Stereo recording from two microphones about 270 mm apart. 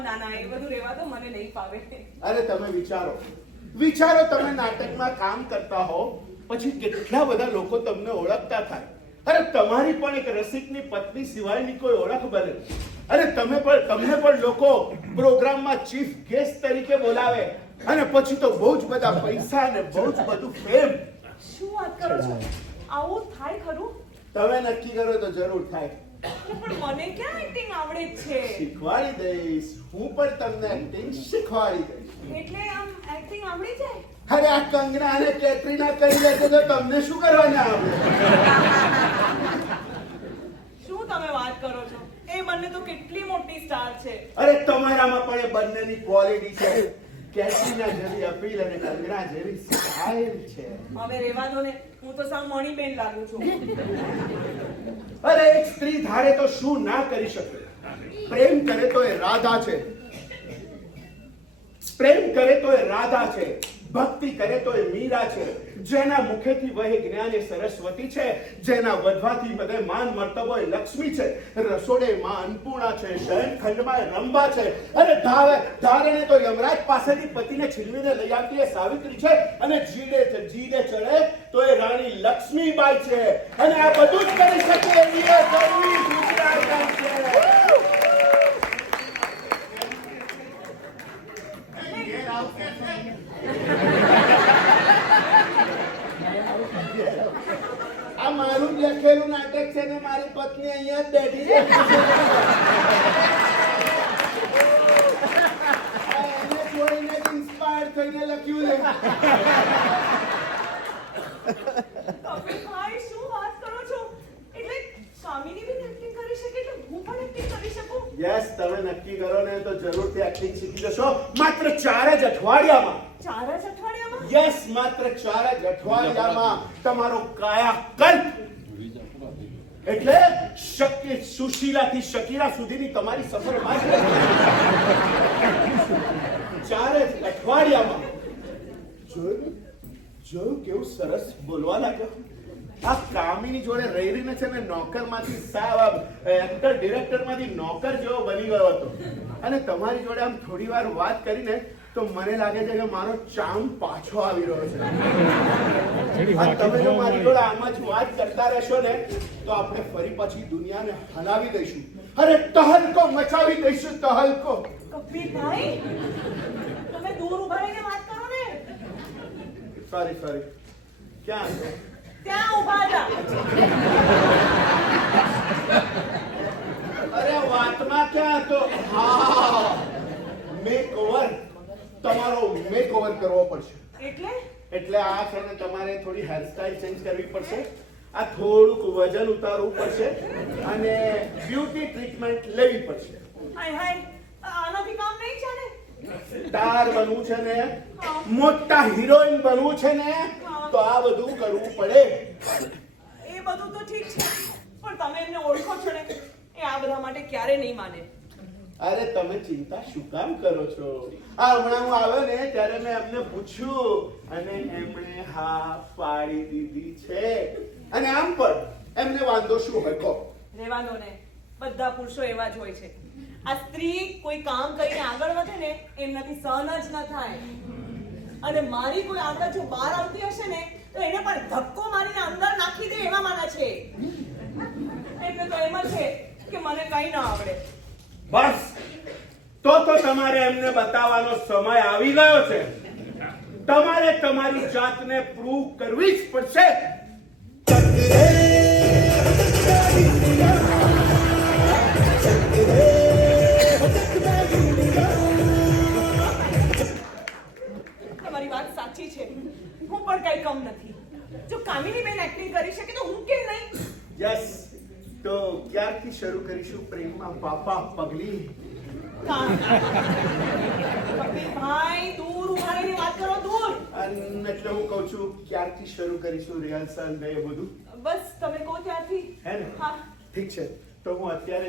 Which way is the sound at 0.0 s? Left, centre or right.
Centre.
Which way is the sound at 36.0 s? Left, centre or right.
Left.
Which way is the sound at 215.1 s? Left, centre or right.
Centre.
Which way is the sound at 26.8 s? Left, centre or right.
Centre.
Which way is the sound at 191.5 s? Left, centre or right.
Centre.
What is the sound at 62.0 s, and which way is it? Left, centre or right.
A man's voice, centre.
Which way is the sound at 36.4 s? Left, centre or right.
Centre.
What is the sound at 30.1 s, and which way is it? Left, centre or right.
A woman's voice, centre.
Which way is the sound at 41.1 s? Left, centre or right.
Centre.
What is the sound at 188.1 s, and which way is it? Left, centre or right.
A man's voice, centre.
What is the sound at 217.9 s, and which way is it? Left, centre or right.
Speech, centre.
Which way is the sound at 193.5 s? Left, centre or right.
Centre.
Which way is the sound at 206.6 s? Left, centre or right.
Centre.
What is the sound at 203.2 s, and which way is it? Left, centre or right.
A woman's voice, centre.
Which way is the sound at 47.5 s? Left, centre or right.
Left.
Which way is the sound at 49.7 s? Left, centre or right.
Left.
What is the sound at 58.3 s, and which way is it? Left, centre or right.
A man's voice, centre.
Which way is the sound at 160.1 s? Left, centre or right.
Right.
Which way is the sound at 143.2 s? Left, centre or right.
Centre.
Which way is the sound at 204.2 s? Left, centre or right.
Left.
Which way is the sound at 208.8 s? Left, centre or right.
Centre.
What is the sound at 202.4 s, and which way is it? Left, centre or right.
Chuckle, left.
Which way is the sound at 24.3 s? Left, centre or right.
Centre.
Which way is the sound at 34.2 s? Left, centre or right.
Centre.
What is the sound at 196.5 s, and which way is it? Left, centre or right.
A man's voice, centre.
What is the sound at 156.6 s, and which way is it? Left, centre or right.
A man's voice, centre.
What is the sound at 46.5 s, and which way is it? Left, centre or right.
Speech, left.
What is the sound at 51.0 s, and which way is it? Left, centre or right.
A woman's voice, centre.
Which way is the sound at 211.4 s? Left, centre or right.
Centre.